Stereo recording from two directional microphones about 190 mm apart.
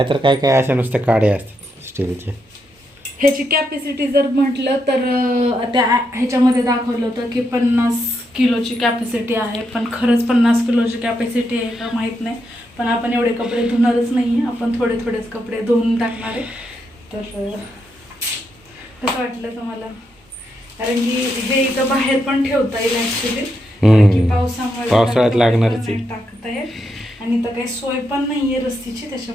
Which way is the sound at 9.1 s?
5° right (ahead or behind).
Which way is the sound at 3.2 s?
50° right (ahead or behind).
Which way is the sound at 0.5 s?
10° right (ahead or behind).